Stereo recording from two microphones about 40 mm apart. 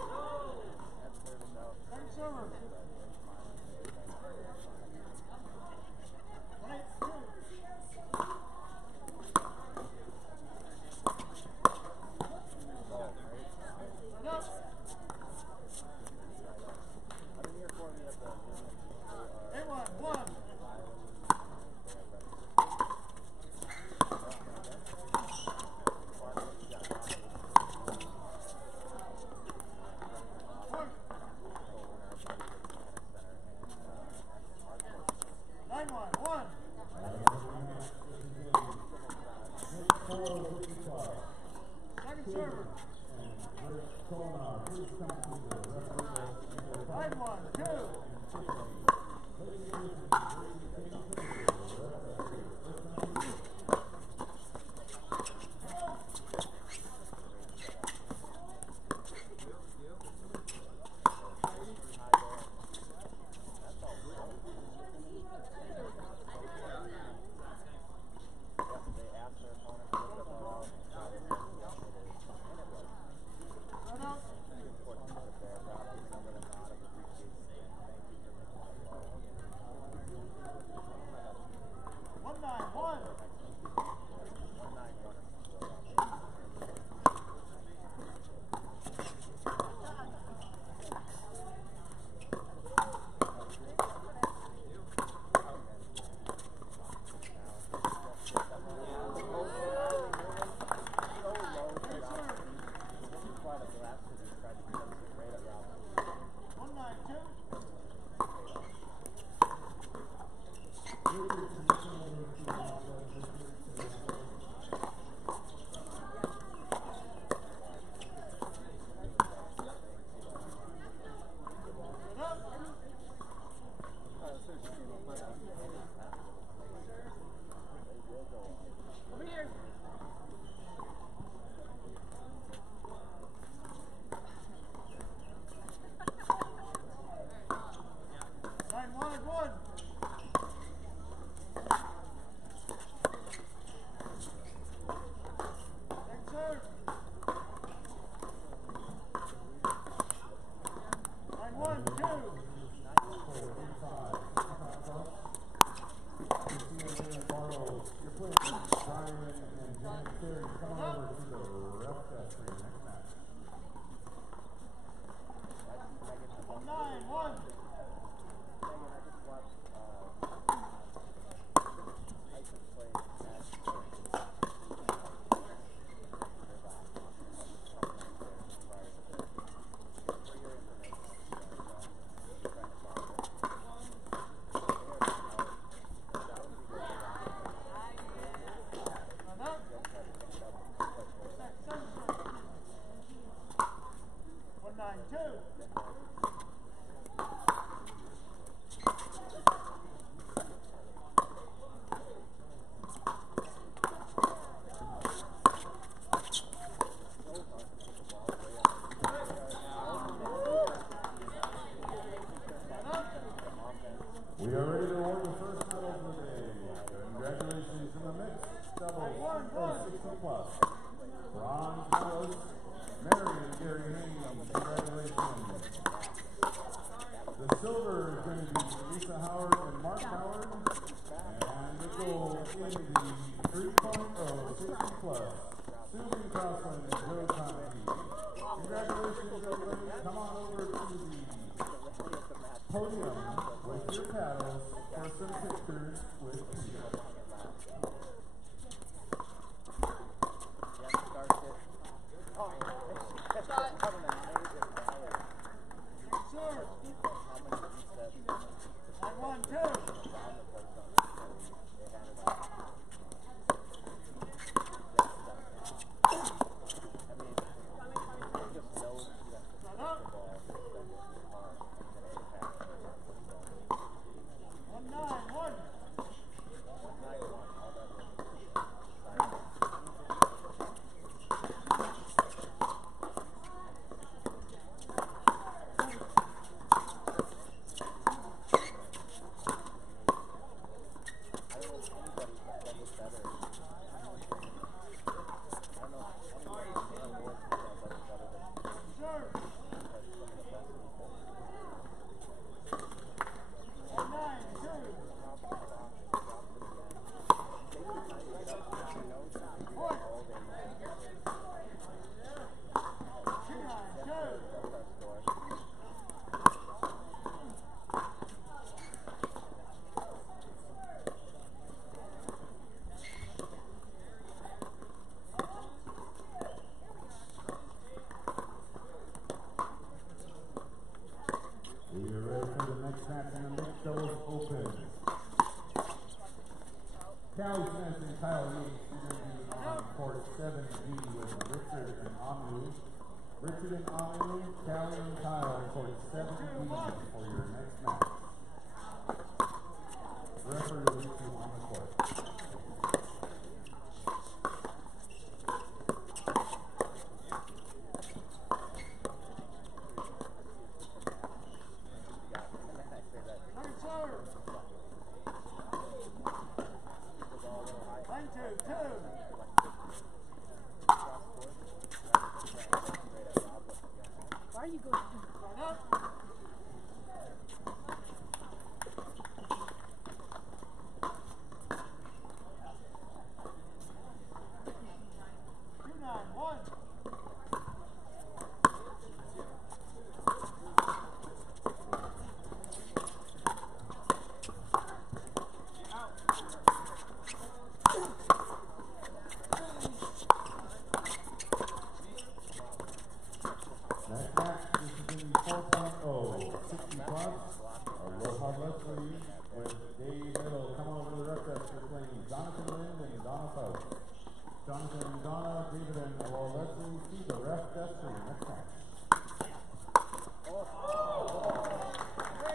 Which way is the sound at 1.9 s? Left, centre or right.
Centre.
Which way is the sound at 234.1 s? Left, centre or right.
Centre.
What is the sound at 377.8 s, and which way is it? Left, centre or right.
Horse, left.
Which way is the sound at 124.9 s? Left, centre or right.
Centre.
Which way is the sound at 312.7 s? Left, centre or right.
Centre.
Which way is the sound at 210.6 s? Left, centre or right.
Left.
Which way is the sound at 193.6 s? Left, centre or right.
Centre.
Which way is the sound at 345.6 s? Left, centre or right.
Centre.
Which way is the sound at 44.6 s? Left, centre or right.
Centre.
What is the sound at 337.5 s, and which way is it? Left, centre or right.
Speech, centre.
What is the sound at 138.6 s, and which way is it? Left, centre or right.
Chop, centre.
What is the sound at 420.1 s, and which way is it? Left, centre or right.
Chop, centre.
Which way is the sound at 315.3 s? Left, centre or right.
Centre.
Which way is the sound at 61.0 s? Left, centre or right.
Centre.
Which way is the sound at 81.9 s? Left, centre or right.
Centre.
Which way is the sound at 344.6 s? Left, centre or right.
Centre.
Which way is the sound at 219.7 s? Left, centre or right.
Right.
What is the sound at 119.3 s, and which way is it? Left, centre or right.
Chopping, centre.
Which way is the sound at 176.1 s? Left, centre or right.
Centre.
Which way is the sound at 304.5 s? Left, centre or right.
Centre.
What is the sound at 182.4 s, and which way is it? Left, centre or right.
Stir, centre.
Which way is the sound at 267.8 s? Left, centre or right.
Centre.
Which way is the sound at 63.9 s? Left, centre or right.
Centre.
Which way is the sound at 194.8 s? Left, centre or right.
Centre.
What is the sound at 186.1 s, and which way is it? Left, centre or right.
Rowboat, centre.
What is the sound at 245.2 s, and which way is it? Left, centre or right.
Speech, centre.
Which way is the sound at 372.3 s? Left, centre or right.
Centre.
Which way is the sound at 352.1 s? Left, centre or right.
Centre.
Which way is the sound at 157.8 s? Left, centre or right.
Centre.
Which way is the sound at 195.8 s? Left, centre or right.
Centre.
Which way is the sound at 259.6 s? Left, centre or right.
Centre.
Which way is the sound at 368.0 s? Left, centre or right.
Centre.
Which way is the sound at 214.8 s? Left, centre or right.
Centre.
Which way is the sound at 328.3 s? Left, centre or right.
Centre.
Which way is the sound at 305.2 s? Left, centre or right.
Centre.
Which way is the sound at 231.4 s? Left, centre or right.
Centre.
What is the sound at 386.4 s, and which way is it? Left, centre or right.
Clip-clop, centre.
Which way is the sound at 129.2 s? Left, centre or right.
Centre.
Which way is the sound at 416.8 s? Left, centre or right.
Centre.